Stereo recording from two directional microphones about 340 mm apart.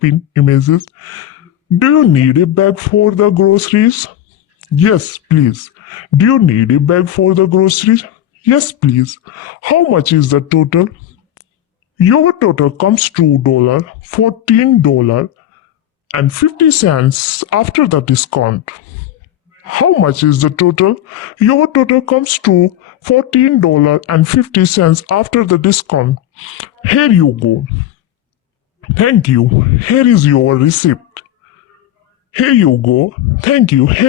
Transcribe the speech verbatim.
pin images. Do you need a bag for the groceries? Yes, please. Do you need a bag for the groceries? Yes, please. How much is the total? Your total comes to fourteen dollars and fifty cents after the discount. How much is the total? Your total comes to fourteen dollars and fifty cents after the discount. Here you go. Thank you. Here is your receipt. Here you go. Thank you. Here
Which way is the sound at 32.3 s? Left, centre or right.
Left.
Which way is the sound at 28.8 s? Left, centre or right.
Left.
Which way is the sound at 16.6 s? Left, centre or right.
Left.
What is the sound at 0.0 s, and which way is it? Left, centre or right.
Speech, left.